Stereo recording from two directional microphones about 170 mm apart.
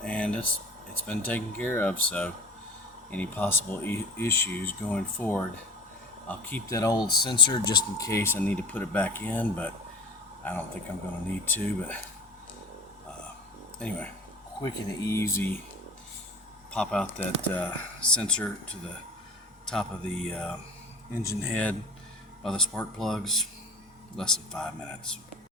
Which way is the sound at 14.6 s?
20° left (ahead or behind).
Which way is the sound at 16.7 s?
5° left (ahead or behind).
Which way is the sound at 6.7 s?
20° left (ahead or behind).